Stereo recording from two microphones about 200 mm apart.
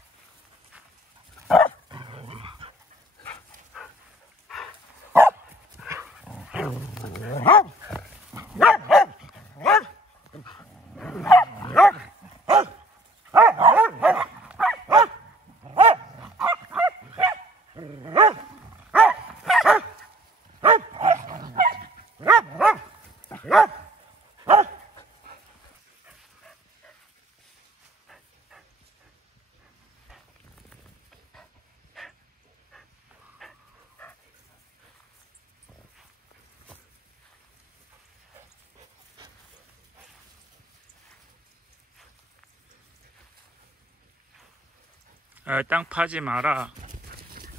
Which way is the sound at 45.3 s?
10° right (ahead or behind).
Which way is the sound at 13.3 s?
10° right (ahead or behind).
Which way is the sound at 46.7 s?
45° right (ahead or behind).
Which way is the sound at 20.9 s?
35° right (ahead or behind).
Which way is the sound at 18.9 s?
5° right (ahead or behind).